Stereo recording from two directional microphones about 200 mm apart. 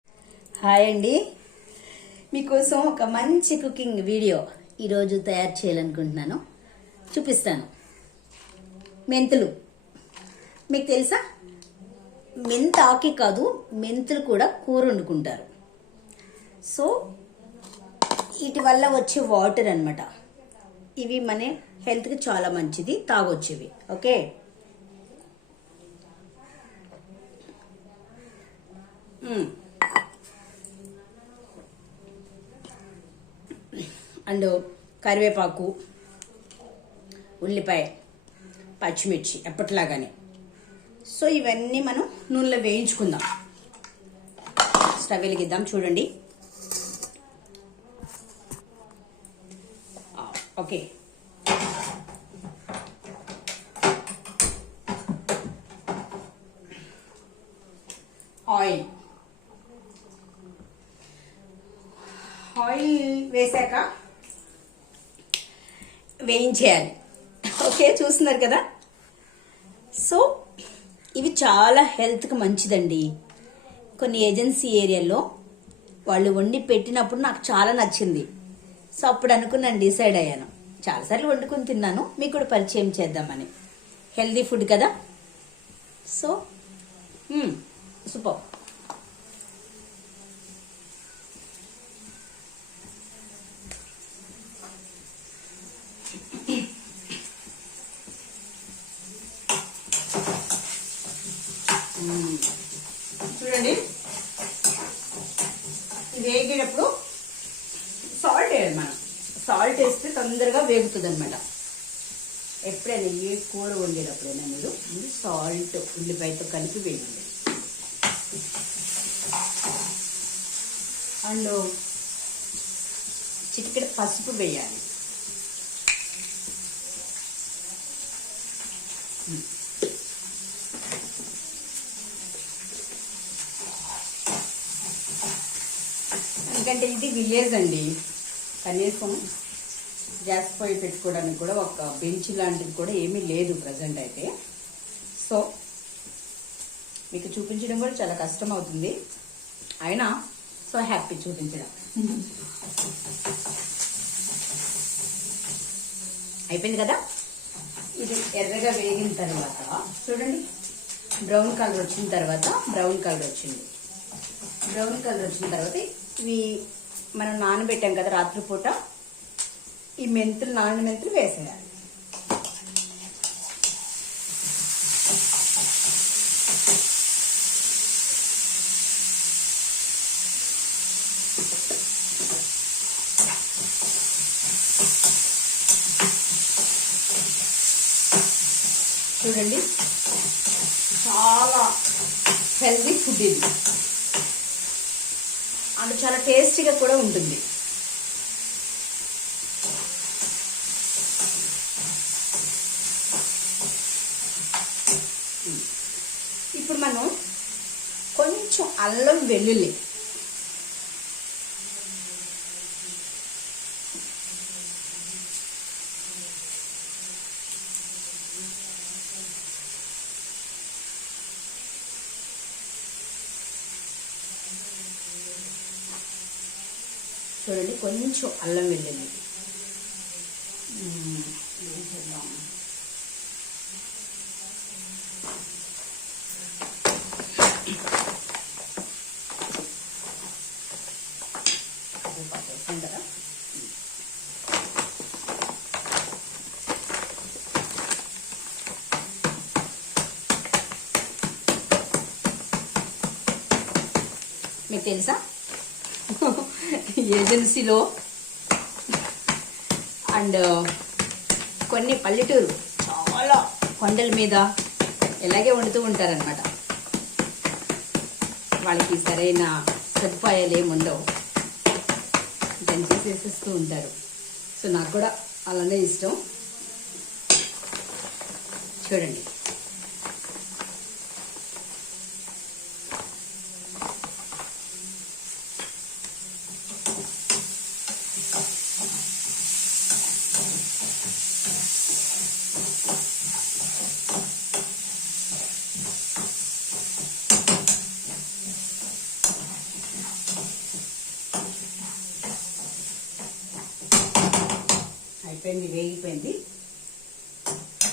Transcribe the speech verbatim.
Hi అండి, మీకోసం ఒక మంచి కుకింగ్ వీడియో ఈరోజు తయారు చేయాలనుకుంటున్నాను. చూపిస్తాను. మెంతులు మీకు తెలుసా? మెంత ఆకి కాదు, మెంతులు కూడా కూర వండుకుంటారు. సో వీటి వల్ల వచ్చే వాటర్ అన్నమాట, ఇవి మన హెల్త్కి చాలా మంచిది, తాగొచ్చేవి. ఓకే, అండ్ కరివేపాకు, ఉల్లిపాయ, పచ్చిమిర్చి ఎప్పట్లాగానే. సో ఇవన్నీ మనం నూనెలో వేయించుకుందాం. స్టవ్ వెలిగిద్దాం. చూడండి. ఓకే, ఆయిల్ ఆయిల్ వేసాక వేయించేయాలి. ఓకే, చూస్తున్నారు కదా. సో ఇవి చాలా హెల్త్కి మంచిదండి. కొన్ని ఏజెన్సీ ఏరియాలో వాళ్ళు వండి పెట్టినప్పుడు నాకు చాలా నచ్చింది. సో అప్పుడు అనుకున్నాను, డిసైడ్ అయ్యాను. చాలాసార్లు వండుకుని తిన్నాను, మీకు కూడా పరిచయం చేద్దామని. హెల్దీ ఫుడ్ కదా. So super. చూడండి, ఇది వేగేటప్పుడు సాల్ట్ వేయాలి. మనం సాల్ట్ వేస్తే తొందరగా వేగుతుంది అనమాట. ఎప్పుడైనా ఏ కూర వండేటప్పుడైనా మీరు సాల్ట్ ఉల్లిపాయతో కలిపి వేయండి. అండ్ చిటికెడ పసుపు వేయాలి. ఎందుకంటే ఇది విలేజ్ అండి, కనీసం గ్యాస్ పొయ్యి పెట్టుకోవడానికి కూడా ఒక బెంచ్ లాంటిది కూడా ఏమీ లేదు ప్రజెంట్ అయితే. సో మీకు చూపించడం కూడా చాలా కష్టం అవుతుంది, అయినా సో హ్యాపీ చూపించడం. అయిపోయింది కదా. ఇది ఎర్రగా వేగిన తర్వాత చూడండి, బ్రౌన్ కలర్ వచ్చిన తర్వాత బ్రౌన్ కలర్ వచ్చింది బ్రౌన్ కలర్ వచ్చిన తర్వాత ఇవి మనం నానబెట్టాం కదా రాత్రిపూట, ఈ మెంతులు నానిన మెంతులు వేసేయాలి. చూడండి, చాలా హెల్తీ ఫుడ్ ఇది, అండ్ చాలా టేస్టీగా కూడా ఉంటుంది. ఇప్పుడు మనం కొంచెం అల్లం వెల్లుల్లి చూడండి, కొంచెం అల్లం వెల్లుల్లి మీకు తెలుసా, ఏజెన్సీలో అండ్ కొన్ని పల్లెటూరు చాలా కొండల మీద ఇలాగే వండుతూ ఉంటారనమాట. వాళ్ళకి సరైన సదుపాయాలు ఏముండవు, దంచి చేసేస్తూ ఉంటారు. సో నాకు కూడా అలానే ఇష్టం. చూడండి, అయిపోయింది, వేగిపోయింది.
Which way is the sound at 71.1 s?
25° right (ahead or behind).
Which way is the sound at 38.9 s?
20° right (ahead or behind).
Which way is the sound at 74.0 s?
25° right (ahead or behind).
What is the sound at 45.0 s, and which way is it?
Speech, 25° right (ahead or behind).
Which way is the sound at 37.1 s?
20° right (ahead or behind).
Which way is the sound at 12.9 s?
20° right (ahead or behind).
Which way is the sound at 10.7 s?
20° right (ahead or behind).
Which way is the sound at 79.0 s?
25° right (ahead or behind).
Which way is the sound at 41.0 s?
20° right (ahead or behind).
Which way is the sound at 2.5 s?
25° right (ahead or behind).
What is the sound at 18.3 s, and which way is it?
A woman's voice, 25° right (ahead or behind).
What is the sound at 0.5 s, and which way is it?
A woman's voice, 25° right (ahead or behind).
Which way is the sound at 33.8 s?
20° right (ahead or behind).